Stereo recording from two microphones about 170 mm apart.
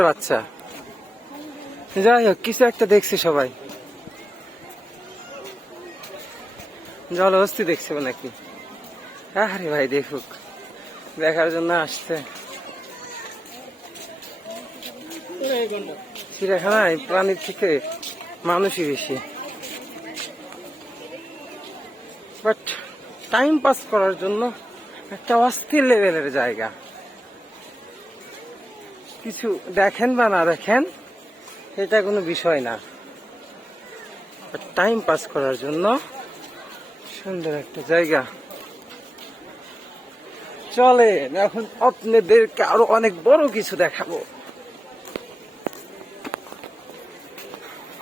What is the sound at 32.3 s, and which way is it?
Speech, 15° left (ahead or behind).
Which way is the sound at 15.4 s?
55° left (ahead or behind).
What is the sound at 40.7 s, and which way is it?
A man's voice, 25° left (ahead or behind).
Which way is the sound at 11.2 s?
15° left (ahead or behind).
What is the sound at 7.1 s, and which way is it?
A man's voice, 15° left (ahead or behind).